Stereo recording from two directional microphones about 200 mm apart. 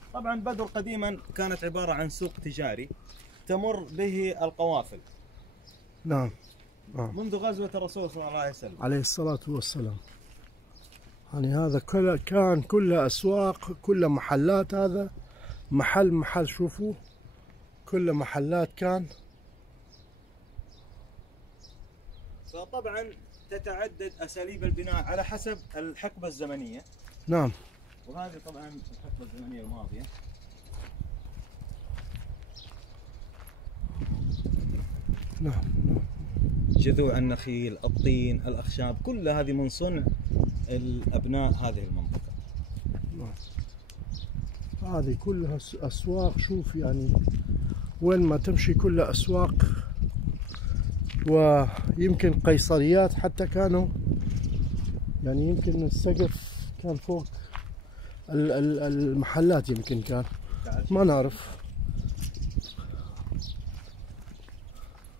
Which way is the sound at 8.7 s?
10° left (ahead or behind).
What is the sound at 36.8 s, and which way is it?
Speech, 55° left (ahead or behind).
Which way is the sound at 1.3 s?
50° right (ahead or behind).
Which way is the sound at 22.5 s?
40° left (ahead or behind).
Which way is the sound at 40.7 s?
35° left (ahead or behind).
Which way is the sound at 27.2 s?
5° left (ahead or behind).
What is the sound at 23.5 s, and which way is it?
Speech, 55° left (ahead or behind).